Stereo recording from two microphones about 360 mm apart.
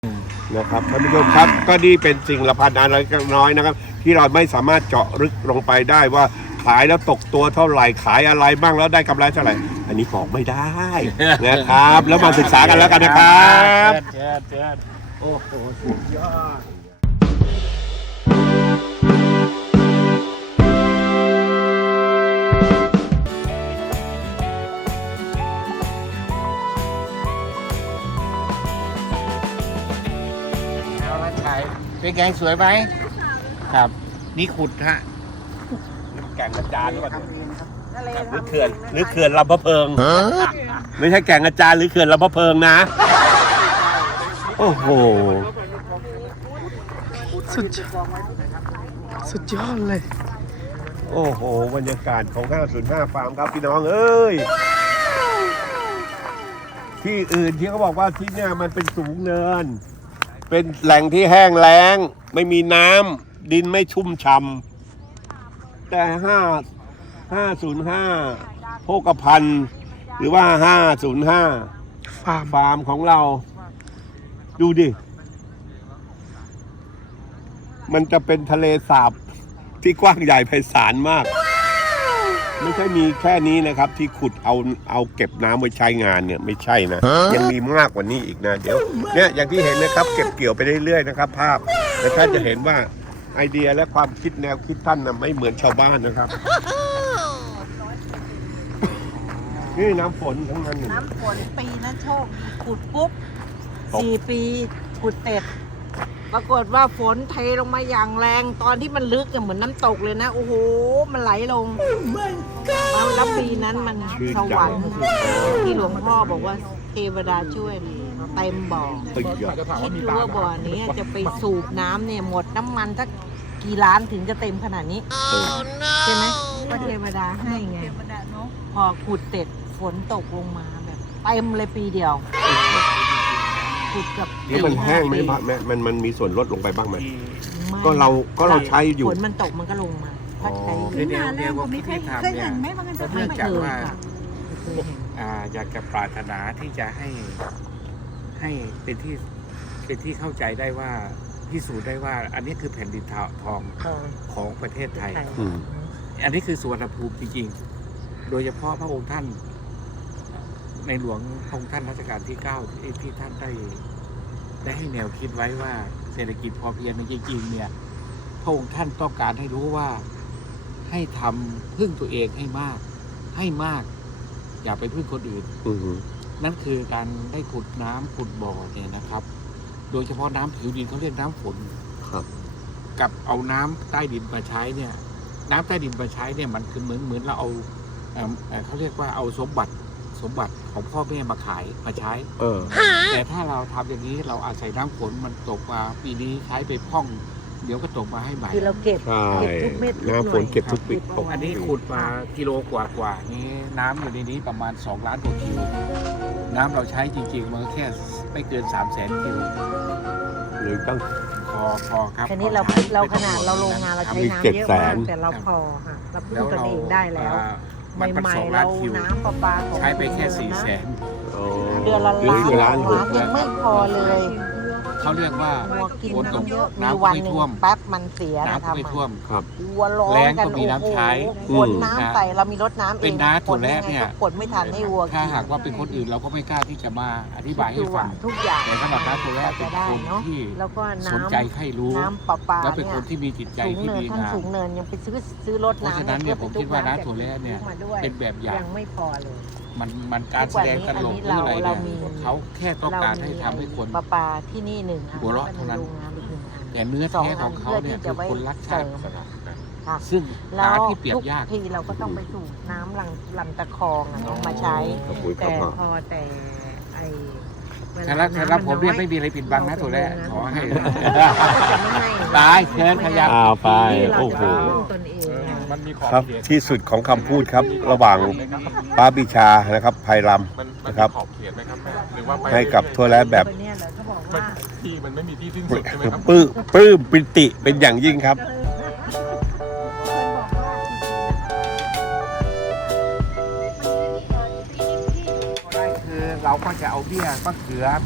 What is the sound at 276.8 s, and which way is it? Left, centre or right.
Speech, centre.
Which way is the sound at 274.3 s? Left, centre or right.
Right.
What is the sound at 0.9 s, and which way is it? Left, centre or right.
Speech, right.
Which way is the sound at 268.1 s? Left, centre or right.
Centre.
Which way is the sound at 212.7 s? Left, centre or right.
Centre.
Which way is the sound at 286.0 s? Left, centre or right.
Centre.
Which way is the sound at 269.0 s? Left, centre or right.
Centre.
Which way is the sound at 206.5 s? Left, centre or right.
Centre.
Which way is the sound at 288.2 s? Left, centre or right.
Centre.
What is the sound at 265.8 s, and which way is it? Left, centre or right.
Speech, right.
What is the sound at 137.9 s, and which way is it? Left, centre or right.
Speech, left.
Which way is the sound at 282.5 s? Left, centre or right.
Centre.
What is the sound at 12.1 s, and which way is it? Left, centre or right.
Speech, left.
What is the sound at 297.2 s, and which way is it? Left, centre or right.
Speech, centre.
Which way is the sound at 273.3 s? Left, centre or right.
Left.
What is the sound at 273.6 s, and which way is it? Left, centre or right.
Speech, centre.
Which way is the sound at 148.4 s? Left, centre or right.
Centre.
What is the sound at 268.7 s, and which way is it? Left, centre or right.
Speech, right.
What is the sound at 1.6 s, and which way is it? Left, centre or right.
Speech, left.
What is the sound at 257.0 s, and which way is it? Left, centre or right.
Speech, centre.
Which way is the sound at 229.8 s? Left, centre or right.
Centre.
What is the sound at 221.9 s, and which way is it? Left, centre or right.
Speech, centre.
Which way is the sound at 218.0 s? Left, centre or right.
Centre.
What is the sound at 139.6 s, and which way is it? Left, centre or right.
Speech, centre.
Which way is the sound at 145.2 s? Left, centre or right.
Centre.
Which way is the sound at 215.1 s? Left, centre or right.
Right.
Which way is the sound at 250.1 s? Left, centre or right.
Centre.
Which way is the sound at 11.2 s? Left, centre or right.
Centre.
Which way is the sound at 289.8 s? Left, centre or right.
Centre.